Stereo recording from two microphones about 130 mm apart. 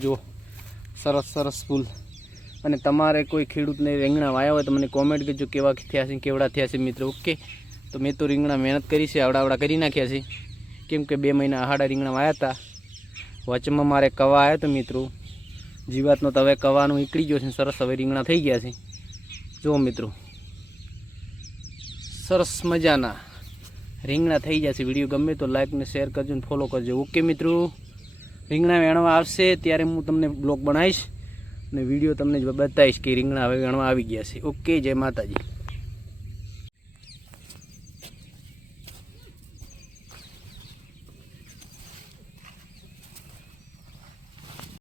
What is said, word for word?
જો સરસ સરસ ફૂલ. અને તમારે કોઈ ખેડૂતને રીંગણા વાયા હોય તો મને કોમેન્ટ કરજો કેવા થયા છે, કેવડા થયા છે મિત્રો. ઓકે, તો મેં તો રીંગણા મહેનત કરી છે, આવડા આવડા કરી નાખ્યા છે, કેમ કે બે મહિના આહાડા રીંગણા વાયા હતા. વચમાં મારે કવા આવ્યો તો મિત્રો, જીવાતનો તો હવે કવાનું નીકળી ગયો છે, સરસ હવે રીંગણા થઈ ગયા છે. જુઓ મિત્રો, સરસ મજાના રીંગણા થઈ ગયા છે. વિડીયો ગમે તો લાઈક ને શેર કરજો ને ફોલો કરજો. ઓકે મિત્રો, રીંગણા વેણવા આવશે ત્યારે હું તમને બ્લોગ બનાવીશ અને વિડીયો તમને બતાવીશ કે રીંગણા હવે વેણવા આવી ગયા છે. ઓકે, જય માતાજી.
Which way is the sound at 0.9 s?
15° left (ahead or behind).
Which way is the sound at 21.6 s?
40° left (ahead or behind).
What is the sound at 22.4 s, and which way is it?
Speech, centre (ahead or behind).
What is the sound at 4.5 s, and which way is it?
Speech, centre (ahead or behind).